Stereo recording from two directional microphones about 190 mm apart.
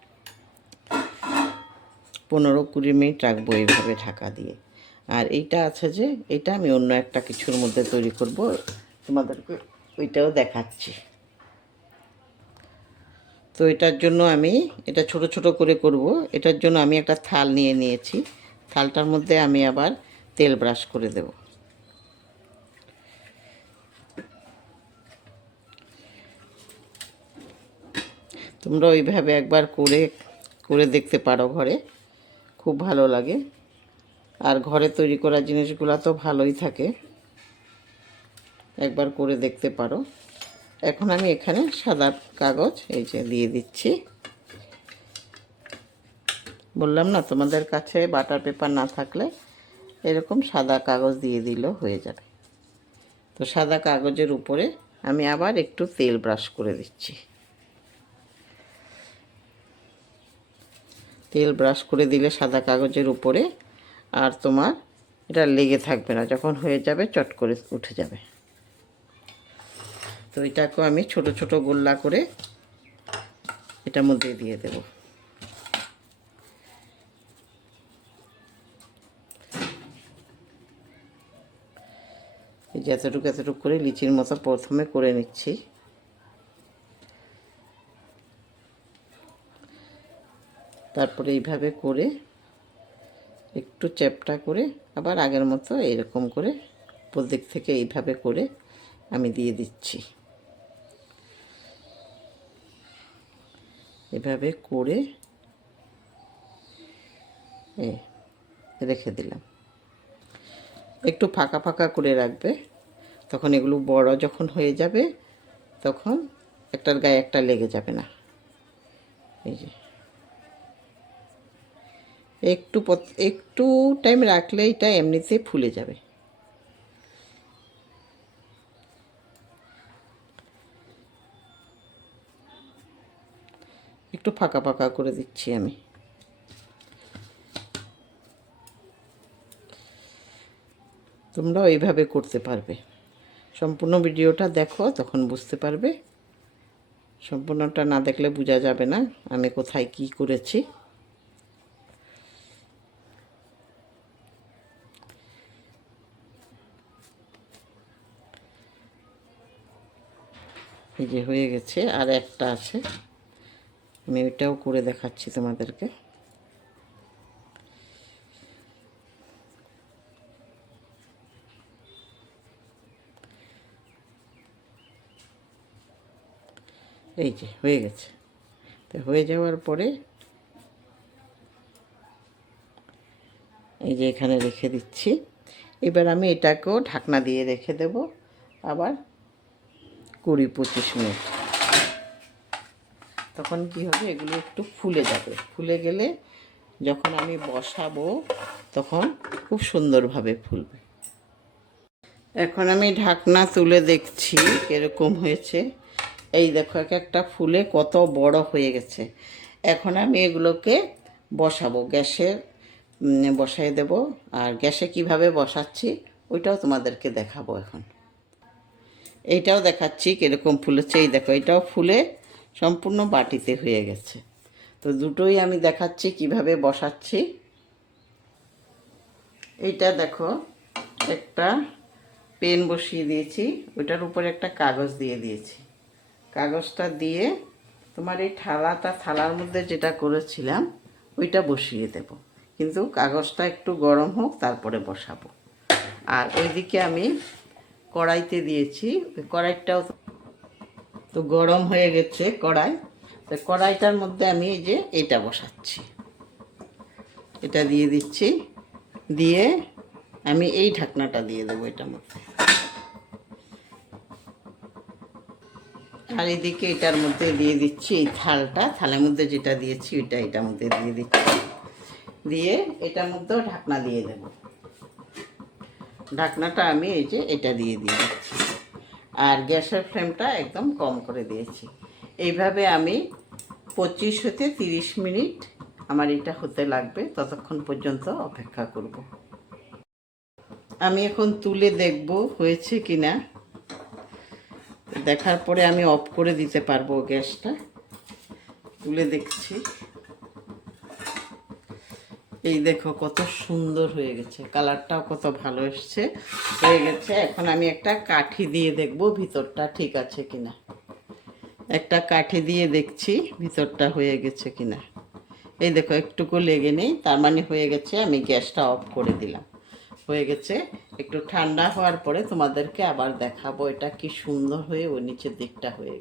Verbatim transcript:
পনেরো কুড়ি মিনিট রাখবো এইভাবে ঢাকা দিয়ে। আর এইটা আছে যে এটা আমি অন্য একটা কিছুর মধ্যে তৈরি করব, তোমাদেরকে ওইটাও দেখাচ্ছি। তো এটার জন্য আমি এটা ছোট ছোট করে করব। এটার জন্য আমি একটা থাল নিয়ে নিয়েছি, থালটার মধ্যে আমি আবার তেল ব্রাশ করে দেব। তোমরা ওইভাবে একবার করে করে দেখতে পারো ঘরে, খুব ভালো লাগে। আর ঘরে তৈরি করা জিনিসগুলো তো ভালোই থাকে, একবার করে দেখতে পারো। এখন আমি এখানে সাদা কাগজ এই যে দিয়ে দিচ্ছি। বললাম না, তোমাদের কাছে বাটার পেপার না থাকলে এরকম সাদা কাগজ দিয়ে দিলেও হয়ে যাবে। তো সাদা কাগজের উপরে আমি আবার একটু তেল ব্রাশ করে দিচ্ছি। তেল ব্রাশ করে দিলে সাদা কাগজের উপরে আর তোমার এটা লেগে থাকবে না, যখন হয়ে যাবে চট করে উঠে যাবে। তো এটাকেও আমি ছোট ছোট গোল্লা করে এটার মধ্যে দিয়ে দেব। এই যে এতটুকু এতটুকু করে লিচির মতো প্রথমে করে নিচ্ছি। তারপরে এইভাবে করে একটু চ্যাপটা করে আবার আগের মতো এরকম করে উপর দিক থেকে এইভাবে করে আমি দিয়ে দিচ্ছি। এভাবে করে এই রেখে দিলাম। একটু ফাঁকা ফাঁকা করে রাখবে, তখন এগুলো বড় যখন হয়ে যাবে তখন একটার গায়ে একটা লেগে যাবে না। এই যে একটু একটু টাইম রাখলে এটা এমনিতে ফুলে যাবে। একটু ফাঁকা ফাঁকা করে দিচ্ছি আমি। তোমরাও এইভাবে করতে পারবে। সম্পূর্ণ ভিডিওটা দেখো, তখন বুঝতে পারবে। সম্পূর্ণটা না দেখলে বোঝা যাবে না আমি কোথায় কি করেছি। এই যে হয়ে গেছে, আর একটা আছে, আমি ওইটাও করে দেখাচ্ছি তোমাদেরকে। এই যে হয়ে গেছে। তো হয়ে যাওয়ার পরে এই যে এখানে রেখে দিচ্ছি। এবার আমি এটাকেও ঢাকনা দিয়ে রেখে দেব আবার কুড়ি পঁচিশ মিনিট। তখন কি হবে, এগুলো একটু ফুলে যাবে। ফুলে গেলে যখন আমি বসাবো তখন খুব সুন্দরভাবে ফুলবে। এখন আমি ঢাকনা তুলে দেখছি কীরকম হয়েছে। এই দেখো এক একটা ফুলে কত বড় হয়ে গেছে। এখন আমি এগুলোকে বসাবো, গ্যাসে বসাই দেব। আর গ্যাসে কিভাবে বসাচ্ছি ওইটাও তোমাদেরকে দেখাবো। এখন এইটাও দেখাচ্ছি কীরকম ফুলেছে। এই দেখো এটাও ফুলে সম্পূর্ণ বাটিতে হয়ে গেছে। তো দুটোই আমি দেখাচ্ছি কিভাবে বসাচ্ছি। এইটা দেখো একটা পেন বসিয়ে দিয়েছি, ওইটার উপরে একটা কাগজ দিয়ে দিয়েছি। কাগজটা দিয়ে তোমার এই থালাটা থালার মধ্যে যেটা করেছিলাম ওইটা বসিয়ে দেব, কিন্তু কাগজটা একটু গরম হোক তারপরে বসাবো। আর ওইদিকে আমি কড়াইতে দিয়েছি, ওই কড়াইটাও তো গরম হয়ে গেছে কড়াই। তো কড়াইটার মধ্যে আমি এই যে এটা বসাচ্ছি, এটা দিয়ে দিচ্ছি। দিয়ে আমি এই ঢাকনাটা দিয়ে দেবো এটার মধ্যে। আর এদিকে এটার মধ্যে দিয়ে দিচ্ছি এই থালটা, থালের মধ্যে যেটা দিয়েছি ওইটা এটার মধ্যে দিয়ে দিচ্ছি। দিয়ে এটার মধ্যেও ঢাকনা দিয়ে দেব। ঢাকনাটা আমি এই যে এটা দিয়ে দিয়ে দিচ্ছি। আর গ্যাসের ফ্লেমটা একদম কম করে দিয়েছি। এইভাবে আমি পঁচিশ হতে তিরিশ মিনিট আমার এটা হতে লাগবে, ততক্ষণ পর্যন্ত অপেক্ষা করব। আমি এখন তুলে দেখব হয়েছে কি না। দেখার পরে আমি অফ করে দিতে পারবো গ্যাসটা। তুলে দেখছি। এই দেখো কত সুন্দর হয়ে গেছে, কালারটাও কত ভালো এসছে, হয়ে গেছে। এখন আমি একটা কাঠি দিয়ে দেখব ভিতরটা ঠিক আছে কিনা। একটা কাঠি দিয়ে দেখছি ভিতরটা হয়ে গেছে কিনা। এই দেখো একটুকু লেগে নেই, তার মানে হয়ে গেছে। আমি গ্যাসটা অফ করে দিলাম, হয়ে গেছে। একটু ঠান্ডা হওয়ার পরে তোমাদেরকে আবার দেখাবো এটা কি সুন্দর হয়ে ওই নিচের দিকটা হয়ে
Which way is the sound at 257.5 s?
50° right (ahead or behind).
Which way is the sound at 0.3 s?
35° right (ahead or behind).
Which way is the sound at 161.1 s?
35° right (ahead or behind).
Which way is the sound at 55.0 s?
10° right (ahead or behind).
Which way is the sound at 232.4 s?
5° left (ahead or behind).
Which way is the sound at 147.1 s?
30° right (ahead or behind).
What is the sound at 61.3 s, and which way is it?
Speech, 25° right (ahead or behind).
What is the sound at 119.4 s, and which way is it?
Speech, 25° right (ahead or behind).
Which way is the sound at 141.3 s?
30° right (ahead or behind).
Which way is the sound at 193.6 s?
25° right (ahead or behind).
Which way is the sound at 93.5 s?
25° right (ahead or behind).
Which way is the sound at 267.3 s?
30° right (ahead or behind).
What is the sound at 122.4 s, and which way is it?
Speech, 30° right (ahead or behind).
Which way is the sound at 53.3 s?
30° right (ahead or behind).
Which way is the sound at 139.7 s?
25° right (ahead or behind).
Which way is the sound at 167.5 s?
25° right (ahead or behind).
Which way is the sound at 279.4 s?
15° right (ahead or behind).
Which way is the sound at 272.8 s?
20° right (ahead or behind).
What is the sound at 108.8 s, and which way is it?
Speech, 20° right (ahead or behind).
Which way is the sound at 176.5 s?
30° right (ahead or behind).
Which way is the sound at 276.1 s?
10° right (ahead or behind).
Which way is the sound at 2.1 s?
35° right (ahead or behind).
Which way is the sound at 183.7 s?
35° right (ahead or behind).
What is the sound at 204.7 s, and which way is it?
Speech, 40° right (ahead or behind).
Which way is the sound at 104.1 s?
30° right (ahead or behind).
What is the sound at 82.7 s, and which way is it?
Speech, 25° right (ahead or behind).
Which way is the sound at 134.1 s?
30° right (ahead or behind).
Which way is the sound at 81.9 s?
25° right (ahead or behind).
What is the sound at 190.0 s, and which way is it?
Speech, 20° right (ahead or behind).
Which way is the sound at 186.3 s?
15° right (ahead or behind).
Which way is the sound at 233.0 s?
15° left (ahead or behind).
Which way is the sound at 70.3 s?
65° right (ahead or behind).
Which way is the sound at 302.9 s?
65° right (ahead or behind).